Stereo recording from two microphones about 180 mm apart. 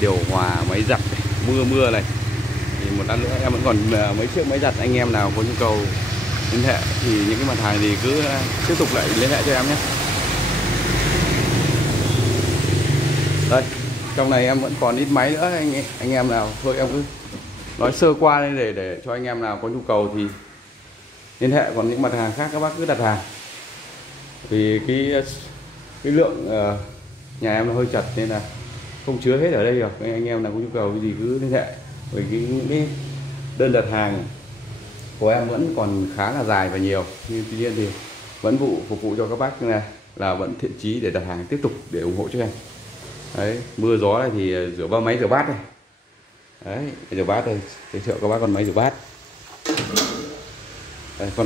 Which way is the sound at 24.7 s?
35° left (ahead or behind).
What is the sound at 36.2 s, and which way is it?
Speech, 15° left (ahead or behind).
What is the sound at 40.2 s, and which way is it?
Speech, 10° left (ahead or behind).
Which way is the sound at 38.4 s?
25° left (ahead or behind).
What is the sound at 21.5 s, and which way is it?
Speech, 20° left (ahead or behind).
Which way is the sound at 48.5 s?
35° left (ahead or behind).